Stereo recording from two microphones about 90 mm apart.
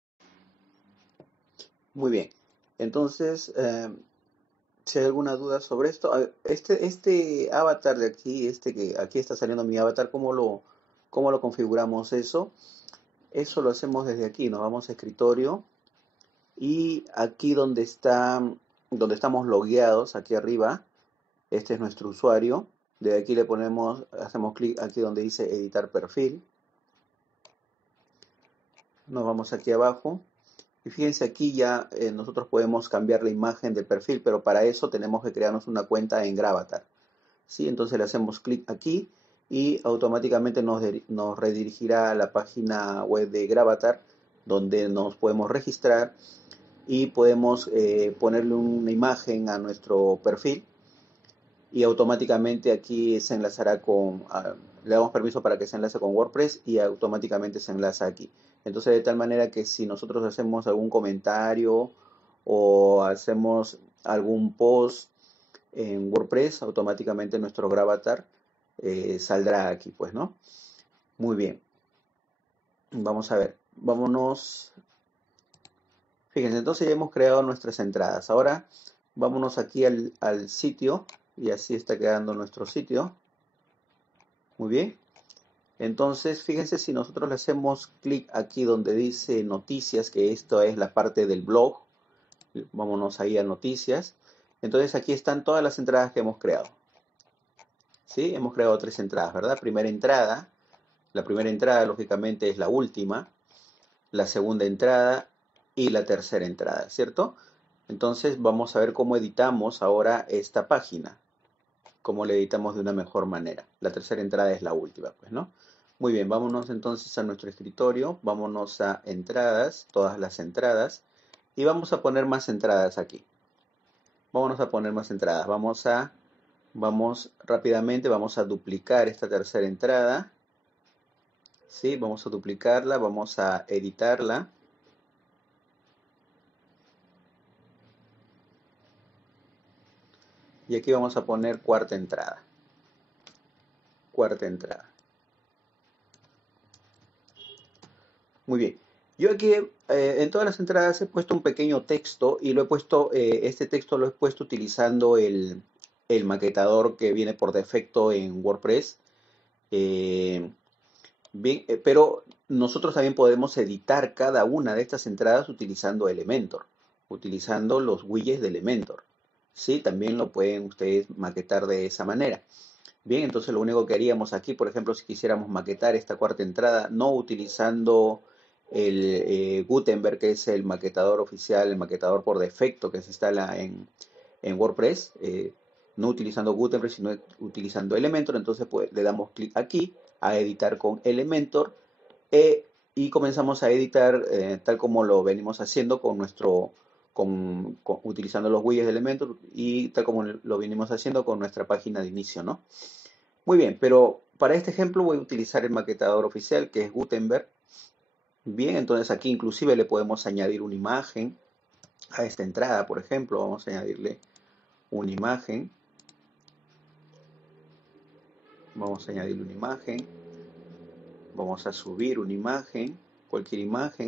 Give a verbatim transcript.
Muy bien. Entonces, eh, si hay alguna duda sobre esto, este, este avatar de aquí, este que aquí está saliendo mi avatar, ¿cómo lo, cómo lo configuramos eso? Eso lo hacemos desde aquí, nos vamos a escritorio y aquí donde está, donde estamos logueados, aquí arriba, este es nuestro usuario. De aquí le ponemos, hacemos clic aquí donde dice editar perfil. Nos vamos aquí abajo. Y fíjense aquí ya eh, nosotros podemos cambiar la imagen del perfil, pero para eso tenemos que crearnos una cuenta en Gravatar. ¿Sí? Entonces le hacemos clic aquí y automáticamente nos, nos redirigirá a la página web de Gravatar, donde nos podemos registrar y podemos eh, ponerle una imagen a nuestro perfil. Y automáticamente aquí se enlazará con, uh, le damos permiso para que se enlace con WordPress y automáticamente se enlaza aquí. Entonces de tal manera que si nosotros hacemos algún comentario o hacemos algún post en WordPress, automáticamente nuestro Gravatar eh, saldrá aquí, pues, ¿no? Muy bien. Vamos a ver, vámonos. Fíjense, entonces ya hemos creado nuestras entradas. Ahora vámonos aquí al, al sitio. Y así está quedando nuestro sitio. Muy bien. Entonces, fíjense, si nosotros le hacemos clic aquí donde dice noticias, que esto es la parte del blog. Vámonos ahí a noticias. Entonces, aquí están todas las entradas que hemos creado. ¿Sí? Hemos creado tres entradas, ¿verdad? Primera entrada. La primera entrada, lógicamente, es la última. La segunda entrada y la tercera entrada, ¿cierto? Entonces, vamos a ver cómo editamos ahora esta página. Cómo la editamos de una mejor manera. La tercera entrada es la última, pues, ¿no? Muy bien, vámonos entonces a nuestro escritorio. Vámonos a entradas, todas las entradas. Y vamos a poner más entradas aquí. Vámonos a poner más entradas. Vamos a, vamos rápidamente, vamos a duplicar esta tercera entrada. ¿Sí? Vamos a duplicarla, vamos a editarla. Y aquí vamos a poner cuarta entrada. Cuarta entrada. Muy bien. Yo aquí eh, en todas las entradas he puesto un pequeño texto y lo he puesto, eh, este texto lo he puesto utilizando el, el maquetador que viene por defecto en WordPress. Eh, bien, eh, pero nosotros también podemos editar cada una de estas entradas utilizando Elementor, utilizando los widgets de Elementor. Sí, también lo pueden ustedes maquetar de esa manera. Bien, entonces lo único que haríamos aquí, por ejemplo, si quisiéramos maquetar esta cuarta entrada, no utilizando el eh, Gutenberg, que es el maquetador oficial, el maquetador por defecto que se instala en, en WordPress, eh, no utilizando Gutenberg, sino utilizando Elementor, entonces pues, le damos clic aquí a editar con Elementor eh, y comenzamos a editar eh, tal como lo venimos haciendo con nuestro... Con, con, utilizando los widgets de Elementor y tal como lo venimos haciendo con nuestra página de inicio, ¿no? Muy bien, pero para este ejemplo voy a utilizar el maquetador oficial que es Gutenberg. Bien, entonces aquí inclusive le podemos añadir una imagen a esta entrada, por ejemplo. Vamos a añadirle una imagen. Vamos a añadirle una imagen. Vamos a subir una imagen, cualquier imagen.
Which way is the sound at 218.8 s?
20° right (ahead or behind).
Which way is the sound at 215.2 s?
15° right (ahead or behind).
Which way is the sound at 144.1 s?
15° right (ahead or behind).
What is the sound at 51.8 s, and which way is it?
Speech, 25° right (ahead or behind).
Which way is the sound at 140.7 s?
10° right (ahead or behind).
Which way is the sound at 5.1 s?
30° right (ahead or behind).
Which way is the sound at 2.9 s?
30° right (ahead or behind).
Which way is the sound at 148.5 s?
20° right (ahead or behind).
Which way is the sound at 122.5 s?
Centre (ahead or behind).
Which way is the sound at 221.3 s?
20° right (ahead or behind).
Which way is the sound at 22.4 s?
30° right (ahead or behind).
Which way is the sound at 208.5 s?
15° right (ahead or behind).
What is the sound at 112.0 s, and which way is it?
Speech, 15° right (ahead or behind).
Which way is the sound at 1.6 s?
30° right (ahead or behind).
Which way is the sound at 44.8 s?
30° right (ahead or behind).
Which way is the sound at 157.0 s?
10° right (ahead or behind).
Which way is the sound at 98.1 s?
15° right (ahead or behind).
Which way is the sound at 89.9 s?
20° right (ahead or behind).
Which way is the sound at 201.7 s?
15° right (ahead or behind).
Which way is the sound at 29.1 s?
30° right (ahead or behind).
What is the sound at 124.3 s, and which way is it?
Speech, 15° right (ahead or behind).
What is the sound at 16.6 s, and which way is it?
Speech, 30° right (ahead or behind).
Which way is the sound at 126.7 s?
15° right (ahead or behind).